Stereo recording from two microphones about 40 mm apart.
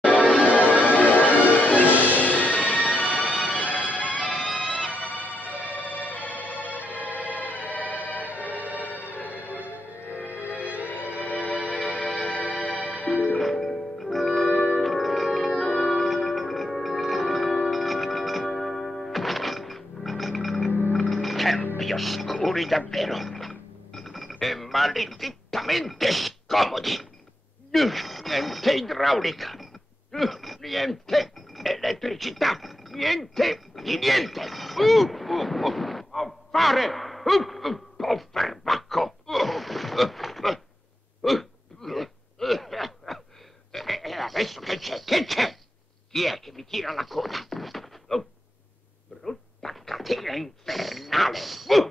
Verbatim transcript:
Tempi oscuri davvero. E maledettamente scomodi. Niente idraulica. Niente elettricità. Niente di niente. Uh, uh, uh, a fare. Uh, uh, oh, perbacco. Uh, uh, uh, uh, uh. E adesso che c'è? Che c'è? Chi è che mi tira la coda? Uh, brutta catena infernale. Uh.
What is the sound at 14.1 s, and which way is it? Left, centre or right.
Music, centre.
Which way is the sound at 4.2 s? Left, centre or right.
Centre.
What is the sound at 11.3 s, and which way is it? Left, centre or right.
Music, left.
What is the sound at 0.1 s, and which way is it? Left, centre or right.
Music, left.